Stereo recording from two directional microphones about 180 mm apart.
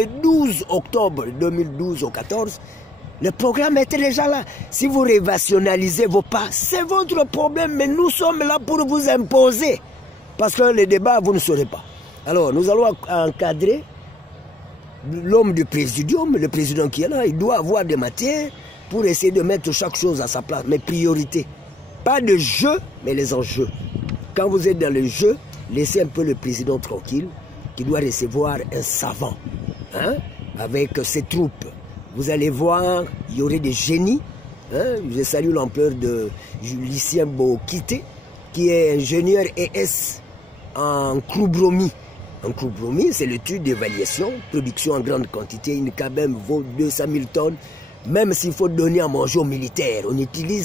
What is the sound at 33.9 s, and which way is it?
Speech, 45° left (ahead or behind).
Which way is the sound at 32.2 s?
50° left (ahead or behind).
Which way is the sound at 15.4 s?
50° left (ahead or behind).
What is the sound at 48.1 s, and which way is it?
Speech, 45° left (ahead or behind).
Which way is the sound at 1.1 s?
45° left (ahead or behind).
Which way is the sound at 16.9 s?
45° left (ahead or behind).